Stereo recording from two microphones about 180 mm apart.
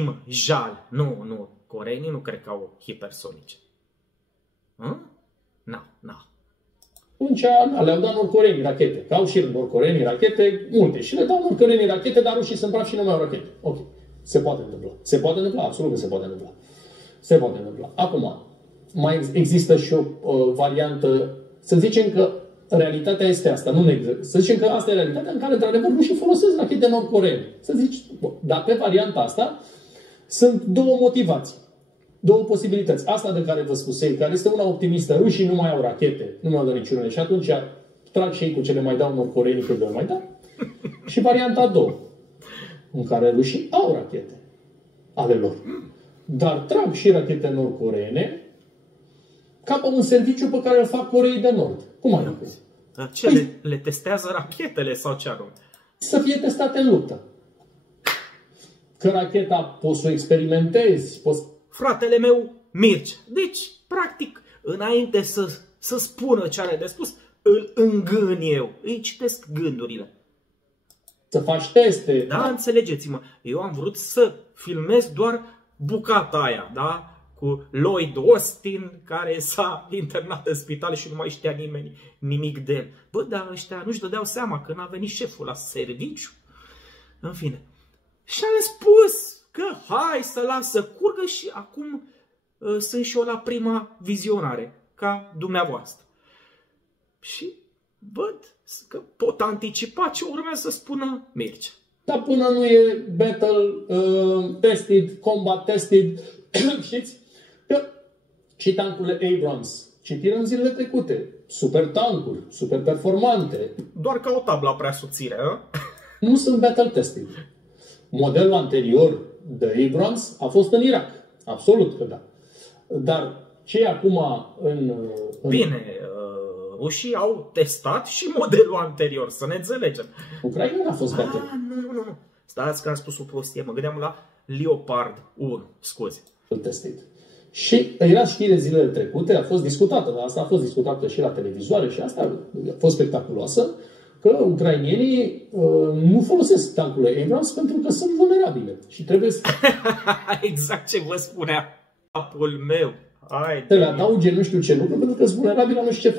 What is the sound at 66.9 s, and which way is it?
Speech, 10° left (ahead or behind).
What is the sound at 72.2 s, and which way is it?
Speech, 10° left (ahead or behind).